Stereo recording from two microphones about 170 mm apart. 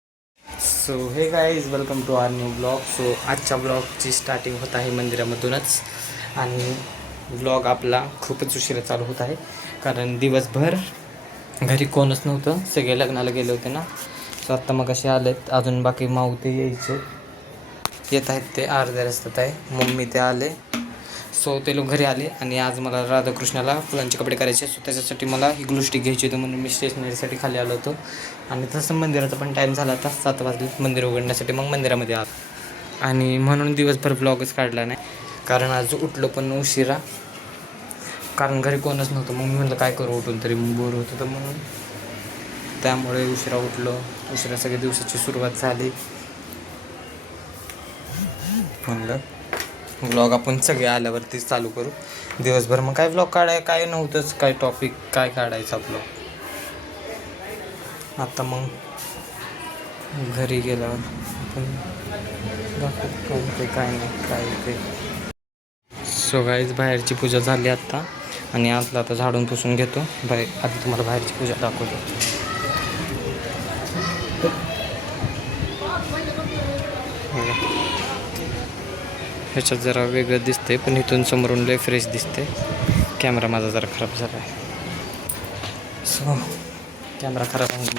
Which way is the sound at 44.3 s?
10° right (ahead or behind).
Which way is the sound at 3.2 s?
15° right (ahead or behind).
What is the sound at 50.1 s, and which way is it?
Speech, 25° right (ahead or behind).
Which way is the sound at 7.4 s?
10° right (ahead or behind).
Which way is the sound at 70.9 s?
10° right (ahead or behind).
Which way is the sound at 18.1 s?
5° right (ahead or behind).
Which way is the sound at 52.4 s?
20° right (ahead or behind).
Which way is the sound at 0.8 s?
15° right (ahead or behind).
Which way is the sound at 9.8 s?
5° right (ahead or behind).